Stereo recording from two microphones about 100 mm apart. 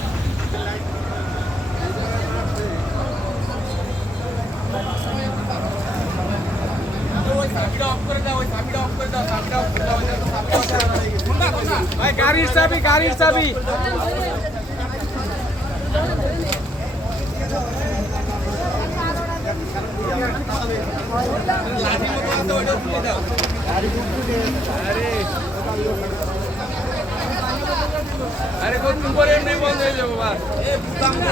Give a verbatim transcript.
গাড়ির চাবি গাড়ির চাবি আরে কোন করে এমনি বন্ধ হয়ে যাবো।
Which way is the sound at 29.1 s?
5° right (ahead or behind).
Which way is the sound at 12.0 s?
25° left (ahead or behind).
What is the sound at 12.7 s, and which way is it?
Speech, 35° left (ahead or behind).